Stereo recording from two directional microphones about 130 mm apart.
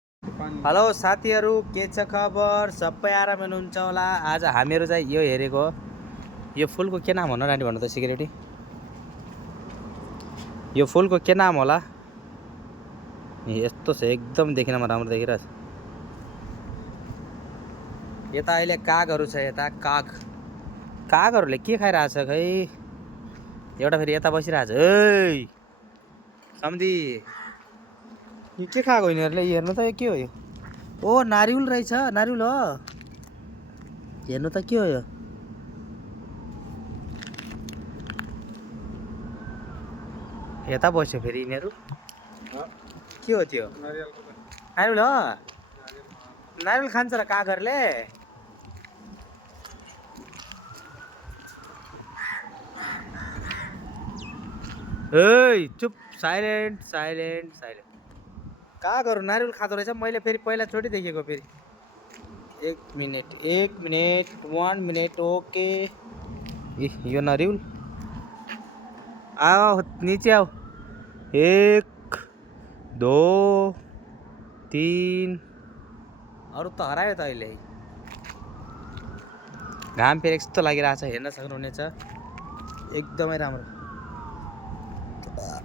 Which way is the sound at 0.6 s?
20° left (ahead or behind).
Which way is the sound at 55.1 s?
15° right (ahead or behind).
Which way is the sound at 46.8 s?
10° left (ahead or behind).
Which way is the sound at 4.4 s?
20° right (ahead or behind).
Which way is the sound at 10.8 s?
5° right (ahead or behind).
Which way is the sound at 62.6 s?
35° left (ahead or behind).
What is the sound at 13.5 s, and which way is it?
Speech, 10° right (ahead or behind).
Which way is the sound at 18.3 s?
25° left (ahead or behind).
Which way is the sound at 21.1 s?
15° right (ahead or behind).